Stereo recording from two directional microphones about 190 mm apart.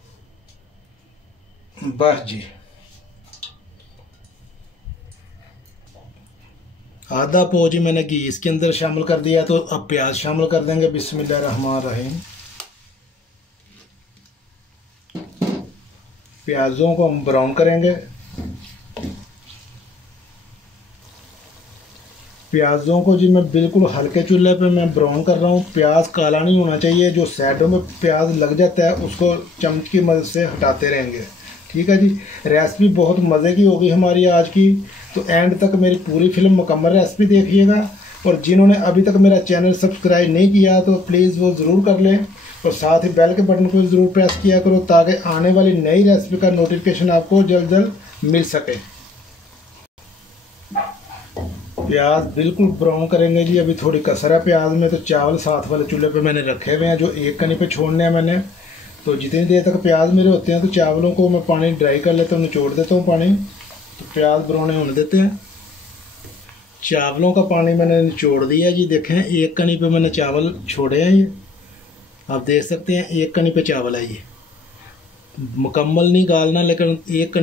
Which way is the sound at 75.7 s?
45° left (ahead or behind).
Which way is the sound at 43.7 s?
45° left (ahead or behind).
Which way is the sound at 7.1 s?
45° left (ahead or behind).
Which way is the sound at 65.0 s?
45° left (ahead or behind).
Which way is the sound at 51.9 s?
35° left (ahead or behind).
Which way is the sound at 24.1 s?
35° left (ahead or behind).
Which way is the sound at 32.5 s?
40° left (ahead or behind).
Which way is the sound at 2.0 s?
30° left (ahead or behind).